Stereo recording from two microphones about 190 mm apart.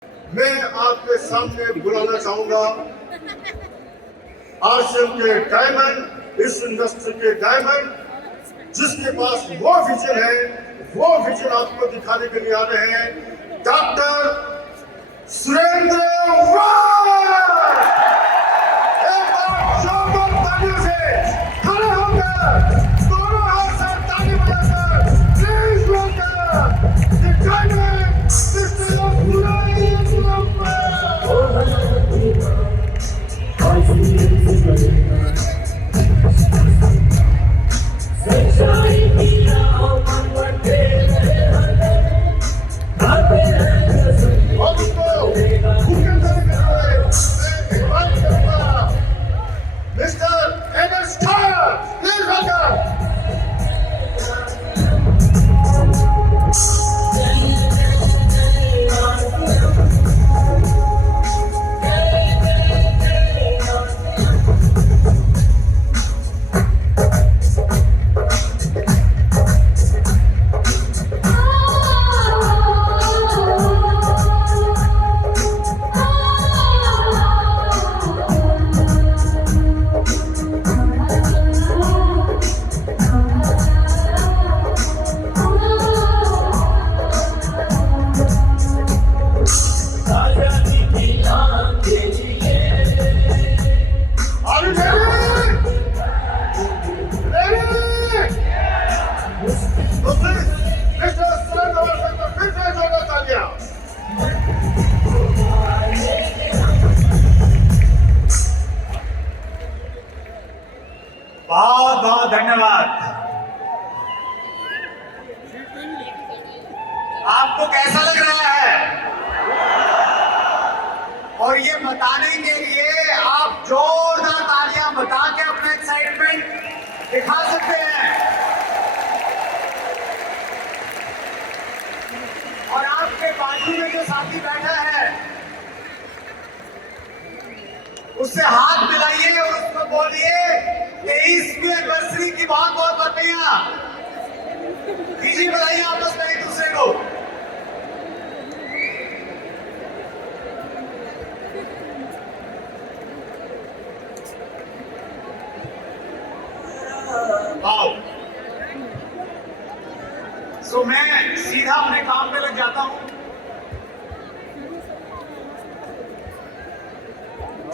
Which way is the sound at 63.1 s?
15° right (ahead or behind).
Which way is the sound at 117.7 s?
15° right (ahead or behind).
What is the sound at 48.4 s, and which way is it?
Music, 15° right (ahead or behind).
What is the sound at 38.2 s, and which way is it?
Music, 15° right (ahead or behind).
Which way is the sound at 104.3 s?
15° right (ahead or behind).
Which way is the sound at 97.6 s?
15° right (ahead or behind).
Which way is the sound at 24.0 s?
15° right (ahead or behind).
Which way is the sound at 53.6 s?
15° right (ahead or behind).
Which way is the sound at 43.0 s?
15° right (ahead or behind).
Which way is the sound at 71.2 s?
15° right (ahead or behind).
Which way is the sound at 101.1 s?
15° right (ahead or behind).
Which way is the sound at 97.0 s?
15° right (ahead or behind).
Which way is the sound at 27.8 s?
15° right (ahead or behind).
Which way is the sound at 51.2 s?
15° right (ahead or behind).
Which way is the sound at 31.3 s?
15° right (ahead or behind).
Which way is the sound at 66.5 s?
15° right (ahead or behind).